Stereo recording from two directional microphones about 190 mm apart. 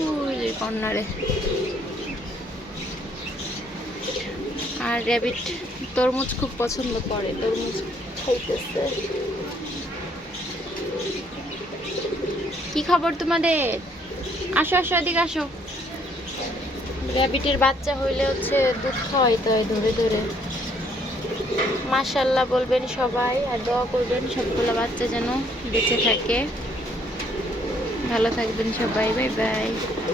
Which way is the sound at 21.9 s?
Centre (ahead or behind).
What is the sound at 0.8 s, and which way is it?
Speech, 15° left (ahead or behind).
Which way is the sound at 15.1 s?
5° right (ahead or behind).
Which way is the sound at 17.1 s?
30° left (ahead or behind).